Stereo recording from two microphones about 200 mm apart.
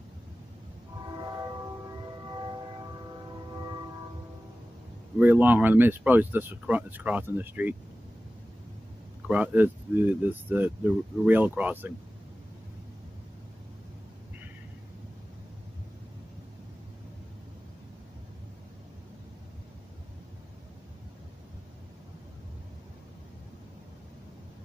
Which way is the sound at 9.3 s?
10° right (ahead or behind).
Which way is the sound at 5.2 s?
10° right (ahead or behind).